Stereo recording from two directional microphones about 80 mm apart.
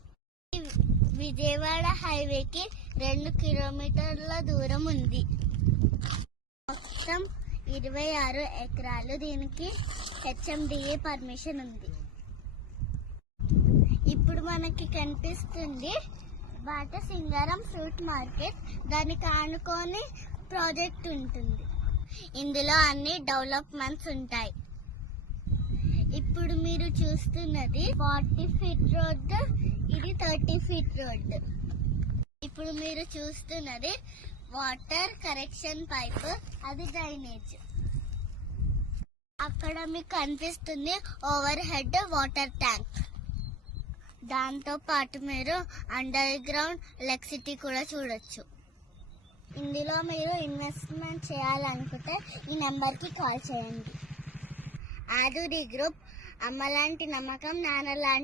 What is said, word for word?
విజయవాడ హైవేకి రెండు కిలోమీటర్ల దూరం ఉంది. మొత్తం ఇరవై ఆరు ఎకరాలు. దీనికి హెచ్ఎండిఏ పర్మిషన్ ఉంది. ఇప్పుడు మనకి కనిపిస్తుంది బాట సింగారం ఫ్రూట్ మార్కెట్. దానికి ఆనుకొని ప్రాజెక్ట్ ఉంటుంది. ఇందులో అన్ని డెవలప్మెంట్స్ ఉంటాయి. ఇప్పుడు మీరు చూస్తున్నది ఫార్టీ ఫీట్ రోడ్, ఇది థర్టీ ఫీట్ రోడ్. ఇప్పుడు మీరు చూస్తున్నది వాటర్ కరెక్షన్ పైప్, అది డ్రైనేజ్. అక్కడ మీకు కనిపిస్తుంది ఓవర్ హెడ్ వాటర్ ట్యాంక్. దాంతో పాటు మీరు అండర్ గ్రౌండ్ ఎలక్ట్రిసిటీ కూడా చూడొచ్చు. ఇందులో మీరు ఇన్వెస్ట్మెంట్ చేయాలనుకుంటే ఈ నెంబర్కి కాల్ చేయండి. ఆదూరి గ్రూప్, అమ్మ లాంటి నమ్మకం, నాన్న లాంటి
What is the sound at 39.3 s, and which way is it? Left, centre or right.
A woman's voice, centre.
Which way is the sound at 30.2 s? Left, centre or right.
Left.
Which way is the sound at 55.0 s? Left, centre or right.
Left.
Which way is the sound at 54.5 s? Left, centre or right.
Right.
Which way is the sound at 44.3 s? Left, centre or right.
Centre.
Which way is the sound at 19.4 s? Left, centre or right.
Left.